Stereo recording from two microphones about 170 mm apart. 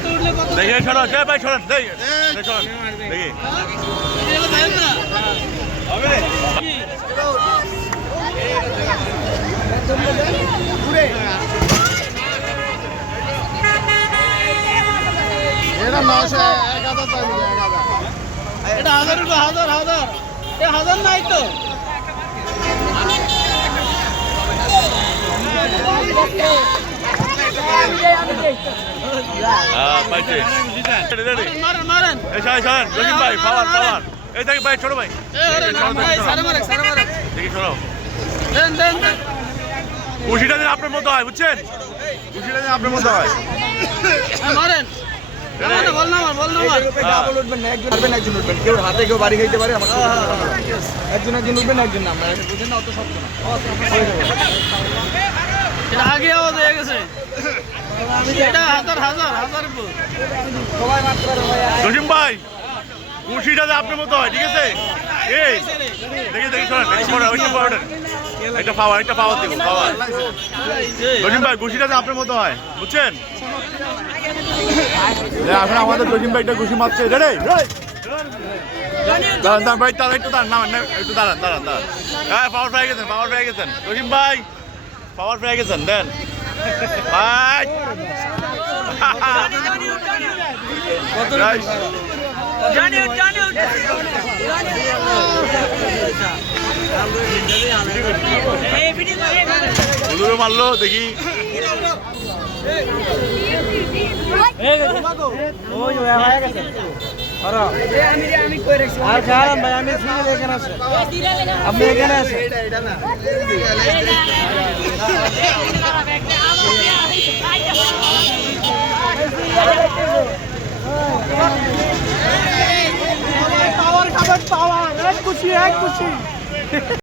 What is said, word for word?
দেখে সরো সে ভাই সরেন দেখে সরেন দেখি হবে পুরে এটা নয়শো এক হাজার পাবি এক হাজার এটা হাজার হাজার হাজার এ হাজার নাই তো মারেন মারেন এই সাই সাই রহিম ভাই পাওয়ার পাওয়ার এই দেখি ভাই ছোট ভাই ভাই সারে মারে সারে মারে দেখি সরো দেন দেন দেন খুশিটা যেন আপনার মতো হয় বুঝছেন খুশিটা যেন আপনার মতো হয় মারেন না বল না মার বল না মার ডাবল উঠবেন না একজন উঠবেন একজন উঠবেন কেউ হাতে কেউ বাড়ি খাইতে পারে আমার একজন একজন উঠবেন একজন না আমরা বুঝেন না অত শক্ত না এটা আগে আওয়াজ হয়ে গেছে এটা হাজার হাজার হাজার সবাই মার করে ভাই রহিম ভাই খুশিটা যে আপনার মতো হয় ঠিক আছে এই দেখি দেখি শুনুন পড়া ওই পড়া এটা পাওয়ার এটা পাওয়ার দিব পাওয়ার রহিম ভাই খুশিটা যে আপনার মতো হয় বুঝছেন এখন আমাদের রহিম ভাইটা খুশি মারছে রে রে দাঁড়ান দাঁড়ান ভাই তারা একটু দাঁড়ান না একটু দাঁড়ান দাঁড়ান দাঁড়ান হ্যাঁ পাওয়ার পেয়ে গেছেন পাওয়ার পেয়ে গেছেন রহিম ভাই পাওয়ার পেয়ে গেছেন দেন ভাই জানি জানি হুজুরে মারলো দেখি আপনি এখানে আছেন পাওয়ার খাবার পাওয়ার এক খুশি এক খুশি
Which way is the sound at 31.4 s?
40° left (ahead or behind).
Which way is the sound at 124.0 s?
25° right (ahead or behind).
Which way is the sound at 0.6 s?
10° right (ahead or behind).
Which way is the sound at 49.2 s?
5° left (ahead or behind).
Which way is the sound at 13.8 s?
25° right (ahead or behind).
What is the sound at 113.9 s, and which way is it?
Speech, 45° right (ahead or behind).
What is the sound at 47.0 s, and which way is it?
A man's voice, 30° right (ahead or behind).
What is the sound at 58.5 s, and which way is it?
Speech, 25° left (ahead or behind).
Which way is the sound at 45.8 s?
25° left (ahead or behind).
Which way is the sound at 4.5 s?
55° left (ahead or behind).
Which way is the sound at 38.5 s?
25° left (ahead or behind).